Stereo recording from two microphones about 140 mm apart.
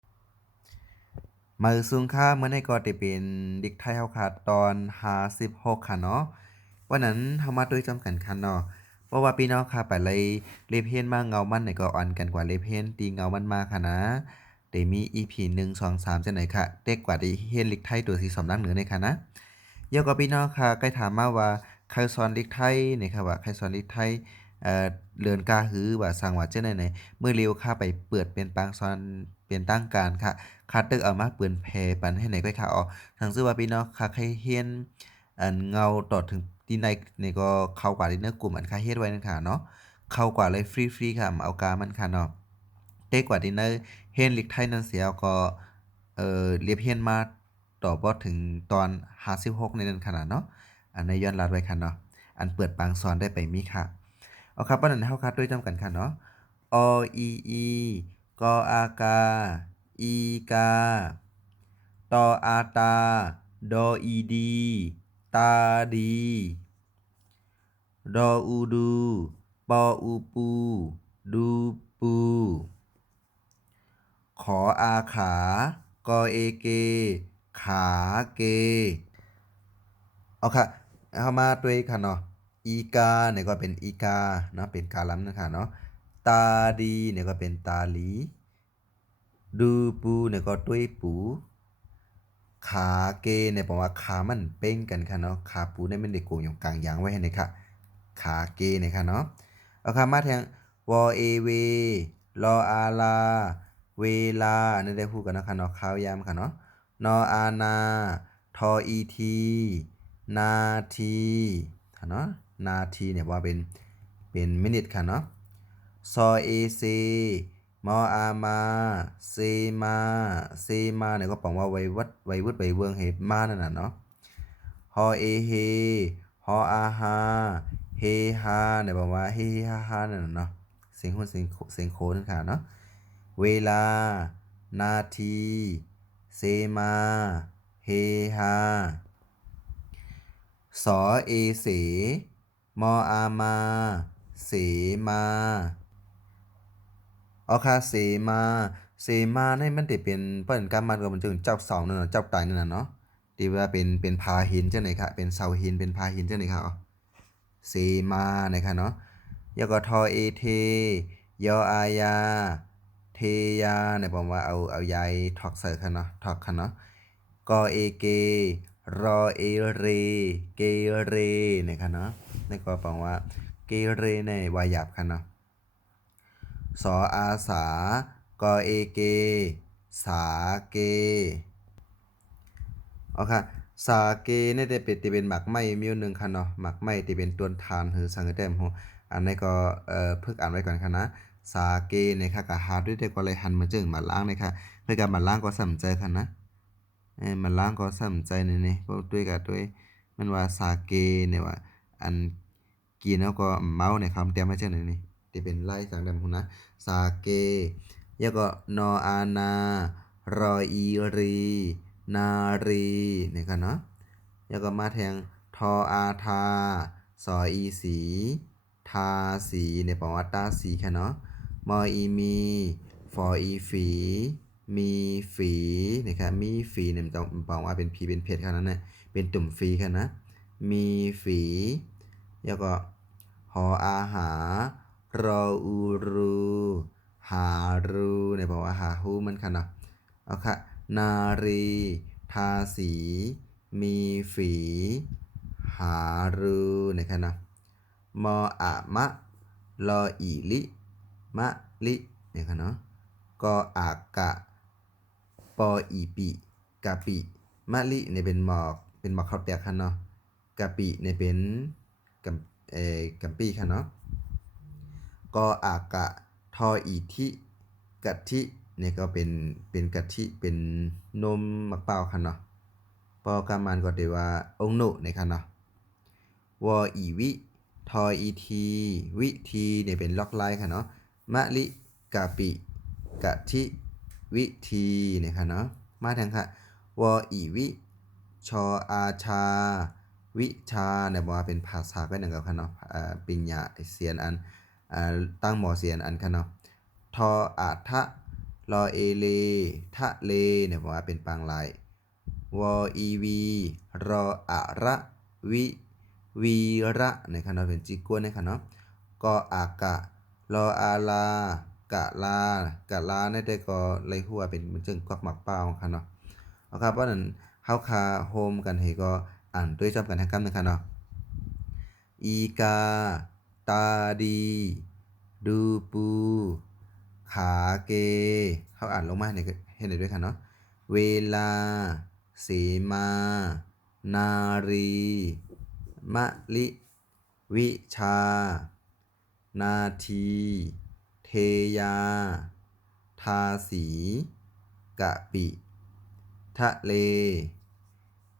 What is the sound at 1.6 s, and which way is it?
Speech, 20° left (ahead or behind).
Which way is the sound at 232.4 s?
20° left (ahead or behind).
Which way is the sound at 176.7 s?
15° left (ahead or behind).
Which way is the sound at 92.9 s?
20° left (ahead or behind).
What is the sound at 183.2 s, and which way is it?
Speech, 25° left (ahead or behind).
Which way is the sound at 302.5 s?
20° left (ahead or behind).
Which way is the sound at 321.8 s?
20° left (ahead or behind).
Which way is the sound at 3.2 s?
Centre (ahead or behind).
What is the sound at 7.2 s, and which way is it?
Speech, 10° left (ahead or behind).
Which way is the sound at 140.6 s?
25° left (ahead or behind).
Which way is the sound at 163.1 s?
20° left (ahead or behind).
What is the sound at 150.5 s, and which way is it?
Speech, 20° left (ahead or behind).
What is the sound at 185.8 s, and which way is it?
Speech, 20° left (ahead or behind).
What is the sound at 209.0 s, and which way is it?
Speech, 20° left (ahead or behind).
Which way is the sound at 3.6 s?
15° left (ahead or behind).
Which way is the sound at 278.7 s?
20° left (ahead or behind).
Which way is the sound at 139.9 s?
25° left (ahead or behind).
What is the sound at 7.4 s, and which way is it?
Speech, 20° left (ahead or behind).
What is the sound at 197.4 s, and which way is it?
Speech, 15° left (ahead or behind).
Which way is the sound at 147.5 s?
25° left (ahead or behind).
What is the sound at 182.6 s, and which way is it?
Clicking, 25° left (ahead or behind).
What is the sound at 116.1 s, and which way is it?
Mantra, 20° left (ahead or behind).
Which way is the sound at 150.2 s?
10° left (ahead or behind).